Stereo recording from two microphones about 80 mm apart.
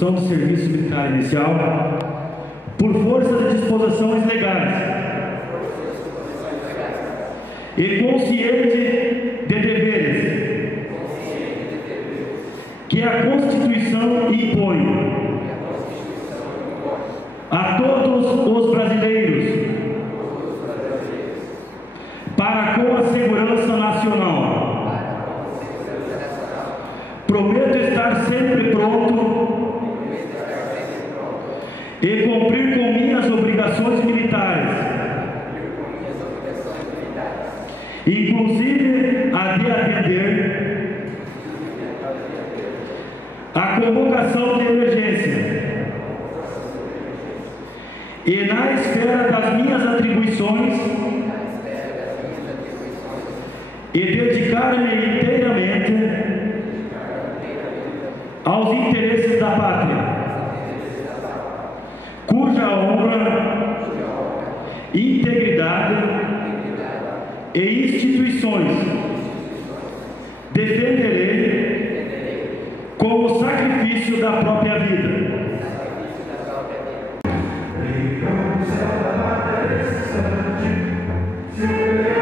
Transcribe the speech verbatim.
do Serviço Militar Inicial, por força de disposições legais e consciente de deveres que a Constituição impõe a todos os brasileiros para com a segurança nacional. Prometo estar sempre pronto e cumprir com minhas obrigações militares, inclusive a de atender a convocação de emergência, e na esfera das minhas atribuições e dedicar-me inteiramente aos interesses da pátria, cuja honra, integridade e instituições defenderei com o sacrifício da própria vida.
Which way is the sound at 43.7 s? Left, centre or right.
Left.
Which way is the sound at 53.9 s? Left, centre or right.
Left.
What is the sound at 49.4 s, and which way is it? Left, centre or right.
Speech, left.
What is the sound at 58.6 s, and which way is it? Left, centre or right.
Chant, left.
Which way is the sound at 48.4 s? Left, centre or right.
Left.